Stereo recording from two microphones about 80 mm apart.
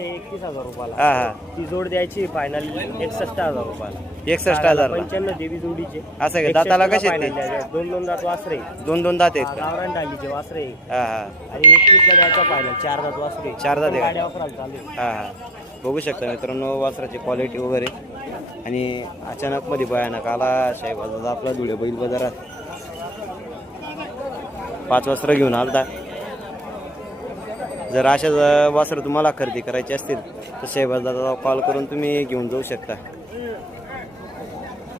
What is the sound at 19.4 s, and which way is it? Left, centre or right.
Speech, left.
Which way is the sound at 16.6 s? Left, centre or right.
Left.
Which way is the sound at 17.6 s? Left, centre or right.
Left.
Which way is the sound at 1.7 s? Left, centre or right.
Left.